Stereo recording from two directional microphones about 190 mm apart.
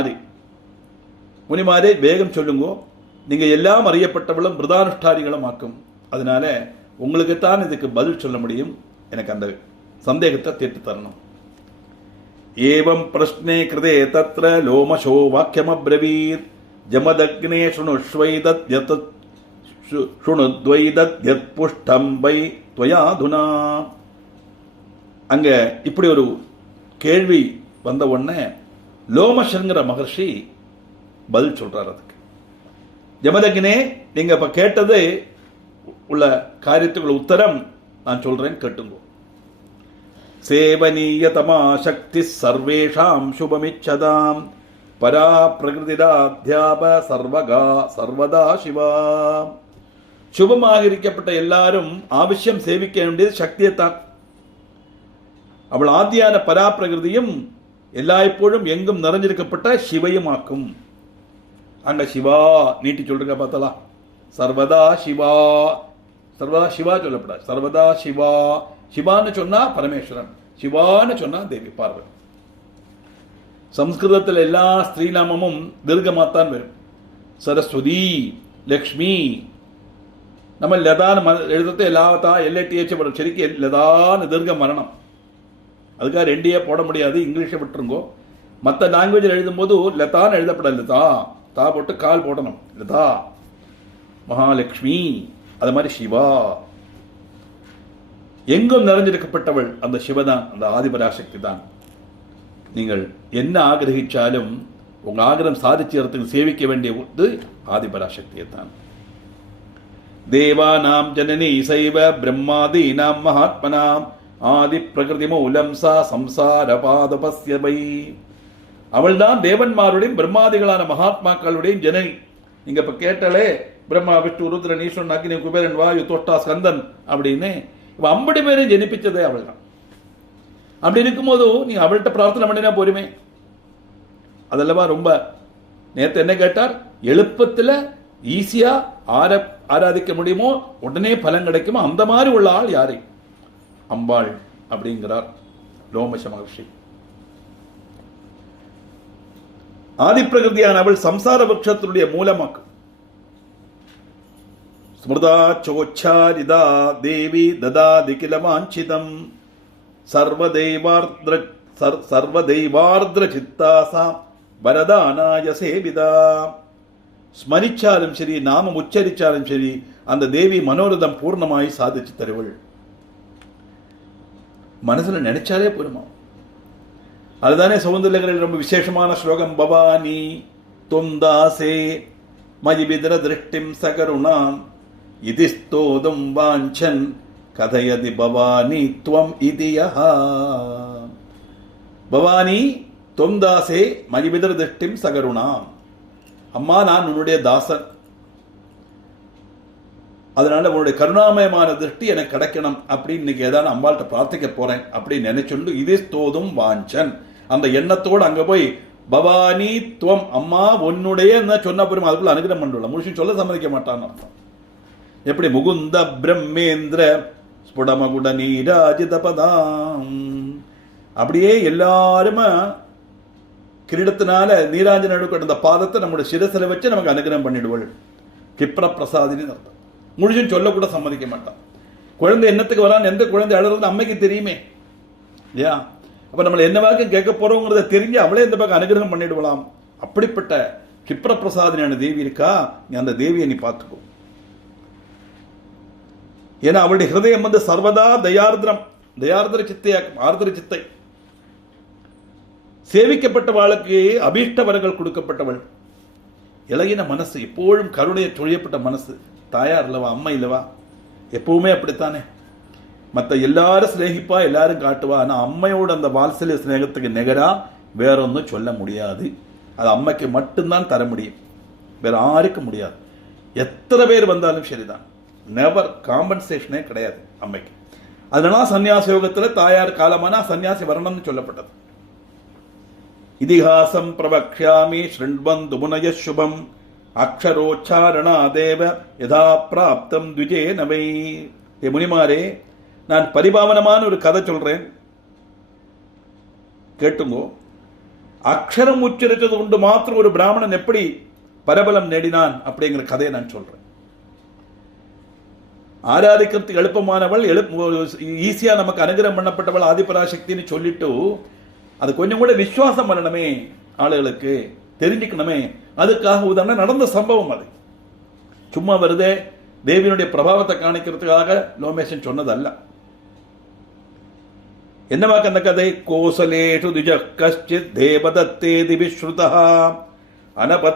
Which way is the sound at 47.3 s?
25° right (ahead or behind).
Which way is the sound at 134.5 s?
20° right (ahead or behind).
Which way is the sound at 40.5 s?
25° right (ahead or behind).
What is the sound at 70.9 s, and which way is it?
A man's voice, 30° right (ahead or behind).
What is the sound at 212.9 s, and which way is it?
A man's voice, 25° right (ahead or behind).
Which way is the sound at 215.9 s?
20° right (ahead or behind).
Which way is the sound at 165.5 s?
20° right (ahead or behind).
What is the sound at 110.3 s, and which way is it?
Mantra, 25° right (ahead or behind).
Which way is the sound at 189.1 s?
25° right (ahead or behind).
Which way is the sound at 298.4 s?
20° right (ahead or behind).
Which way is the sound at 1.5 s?
20° right (ahead or behind).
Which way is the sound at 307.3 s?
20° right (ahead or behind).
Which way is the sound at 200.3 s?
25° right (ahead or behind).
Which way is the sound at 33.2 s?
25° right (ahead or behind).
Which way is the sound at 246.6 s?
25° right (ahead or behind).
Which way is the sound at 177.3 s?
25° right (ahead or behind).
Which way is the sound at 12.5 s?
25° right (ahead or behind).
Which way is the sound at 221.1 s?
25° right (ahead or behind).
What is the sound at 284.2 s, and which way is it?
Speech, 25° right (ahead or behind).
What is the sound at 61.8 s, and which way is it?
A man's voice, 30° right (ahead or behind).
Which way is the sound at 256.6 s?
25° right (ahead or behind).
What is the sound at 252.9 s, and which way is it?
A man's voice, 25° right (ahead or behind).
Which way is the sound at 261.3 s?
20° right (ahead or behind).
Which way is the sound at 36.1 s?
25° right (ahead or behind).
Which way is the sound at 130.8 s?
20° right (ahead or behind).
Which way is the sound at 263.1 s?
20° right (ahead or behind).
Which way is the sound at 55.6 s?
25° right (ahead or behind).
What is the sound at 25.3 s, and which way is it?
Speech, 25° right (ahead or behind).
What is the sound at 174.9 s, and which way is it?
Speech, 25° right (ahead or behind).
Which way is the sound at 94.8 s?
25° right (ahead or behind).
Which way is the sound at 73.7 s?
25° right (ahead or behind).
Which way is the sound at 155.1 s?
25° right (ahead or behind).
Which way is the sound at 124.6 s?
40° right (ahead or behind).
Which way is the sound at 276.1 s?
25° right (ahead or behind).